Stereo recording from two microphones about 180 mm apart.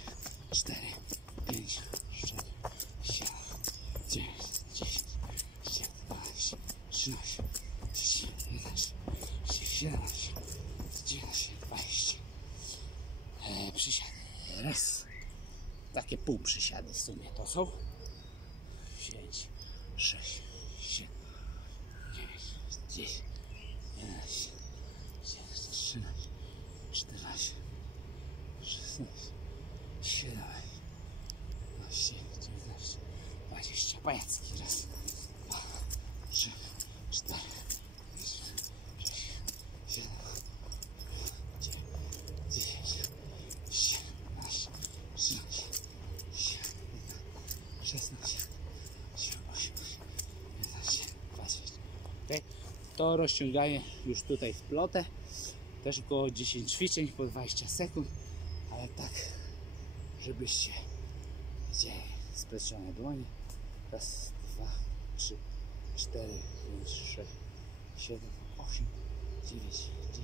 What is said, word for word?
cztery, pięć, sześć, siedem, dziewięć, dziesięć, jedenaście, trzynaście, jedenaście, siedemnaście, dziewiętnaście, dwadzieścia. E, przysiady. Raz. Takie półprzysiady w sumie to są. pięć, sześć, siedem, dziewięć, dziesięć, jedenaście, trzynaście, czternaście, szesnaście, siedemnaście, dziewiętnaście, dwadzieścia. Pajacki. Raz, dwa, trzy, cztery, pięć, sześć, siedem, dziewięć, dziesięć, siedemnaście, trzynaście, szesnaście, jedenaście, dwadzieścia. Okay. To rozciąganie już tutaj w plotę. Też około dziesięć ćwiczeń po dwadzieścia sekund, ale tak, żebyście widzieli splecione dłonie. Raz, dwa, trzy, cztery, pięć, sześć, siedem, osiem, dziewięć, dziesięć.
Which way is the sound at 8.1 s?
25° left (ahead or behind).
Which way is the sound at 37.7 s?
10° left (ahead or behind).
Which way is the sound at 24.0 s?
25° left (ahead or behind).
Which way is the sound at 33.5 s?
30° left (ahead or behind).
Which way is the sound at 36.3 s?
25° left (ahead or behind).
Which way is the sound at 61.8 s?
20° left (ahead or behind).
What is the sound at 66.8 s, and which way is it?
Speech, 20° left (ahead or behind).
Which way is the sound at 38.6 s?
15° left (ahead or behind).